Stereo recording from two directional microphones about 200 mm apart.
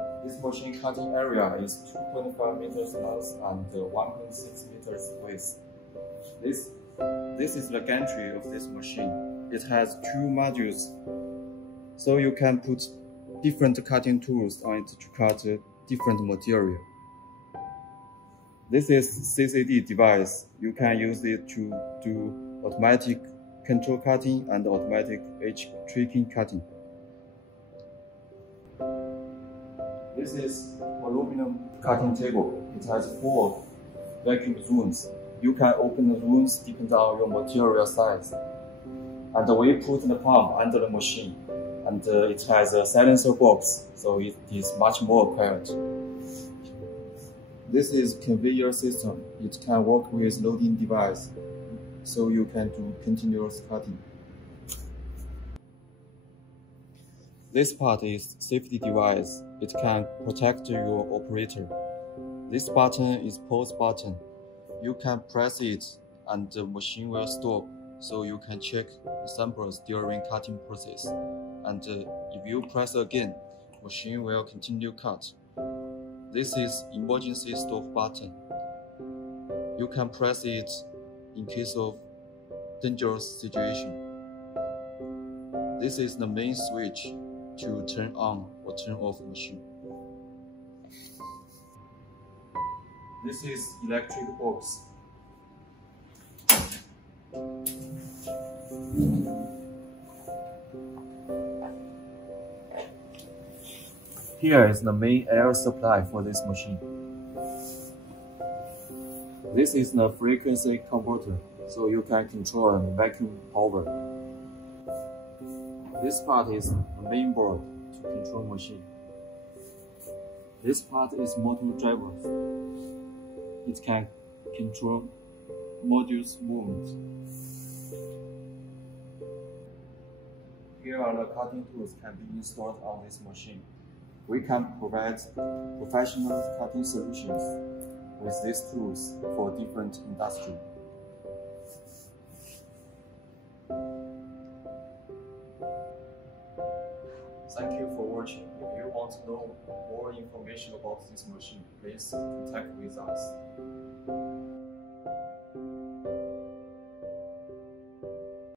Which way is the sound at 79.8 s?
30° left (ahead or behind).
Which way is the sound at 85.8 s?
25° left (ahead or behind).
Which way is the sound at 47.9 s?
25° left (ahead or behind).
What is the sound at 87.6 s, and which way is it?
Speech, 25° left (ahead or behind).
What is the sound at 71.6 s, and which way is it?
Speech, 30° left (ahead or behind).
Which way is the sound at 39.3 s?
25° left (ahead or behind).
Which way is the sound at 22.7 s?
50° left (ahead or behind).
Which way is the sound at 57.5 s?
30° left (ahead or behind).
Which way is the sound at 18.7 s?
35° left (ahead or behind).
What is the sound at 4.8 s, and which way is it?
Speech, 30° left (ahead or behind).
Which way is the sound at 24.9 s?
40° left (ahead or behind).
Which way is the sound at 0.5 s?
25° left (ahead or behind).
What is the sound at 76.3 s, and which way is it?
Speech, 25° left (ahead or behind).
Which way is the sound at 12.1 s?
40° left (ahead or behind).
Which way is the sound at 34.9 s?
30° left (ahead or behind).